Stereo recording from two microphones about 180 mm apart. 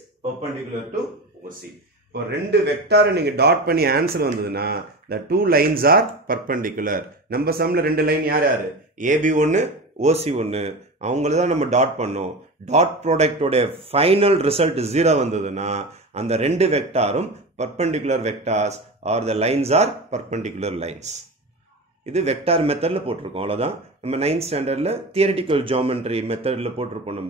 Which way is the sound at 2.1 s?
65° right (ahead or behind).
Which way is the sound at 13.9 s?
35° right (ahead or behind).